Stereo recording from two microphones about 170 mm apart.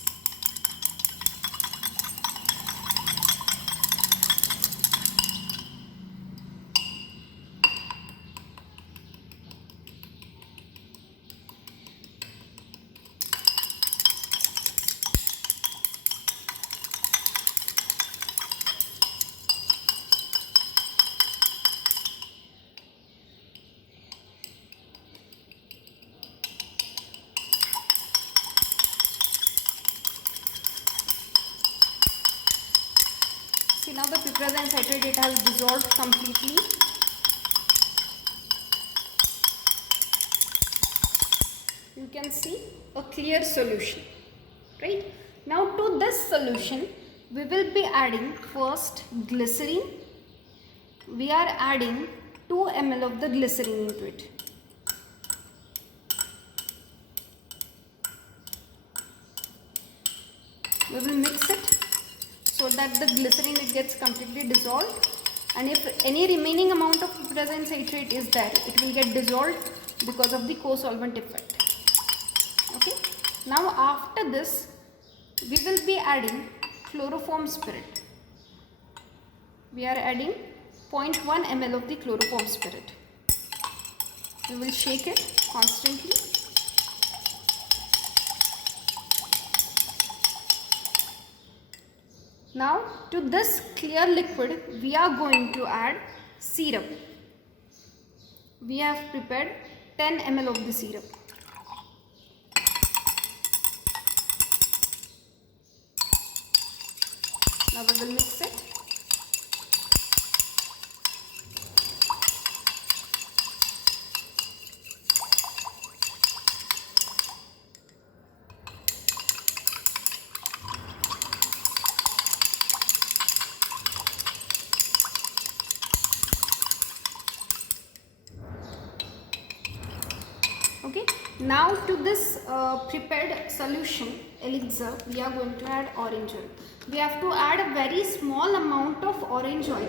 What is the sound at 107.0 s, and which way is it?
Dishes, 10° right (ahead or behind).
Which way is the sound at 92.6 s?
20° right (ahead or behind).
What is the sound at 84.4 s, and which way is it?
Cutlery, 15° right (ahead or behind).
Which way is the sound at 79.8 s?
25° right (ahead or behind).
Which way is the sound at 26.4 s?
15° right (ahead or behind).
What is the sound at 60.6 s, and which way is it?
Speech, 15° right (ahead or behind).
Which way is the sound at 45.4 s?
40° right (ahead or behind).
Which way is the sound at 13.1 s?
20° right (ahead or behind).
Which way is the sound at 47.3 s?
25° right (ahead or behind).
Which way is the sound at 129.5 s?
10° right (ahead or behind).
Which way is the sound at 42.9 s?
40° right (ahead or behind).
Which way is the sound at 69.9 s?
15° right (ahead or behind).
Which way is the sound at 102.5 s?
15° right (ahead or behind).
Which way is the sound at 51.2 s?
25° right (ahead or behind).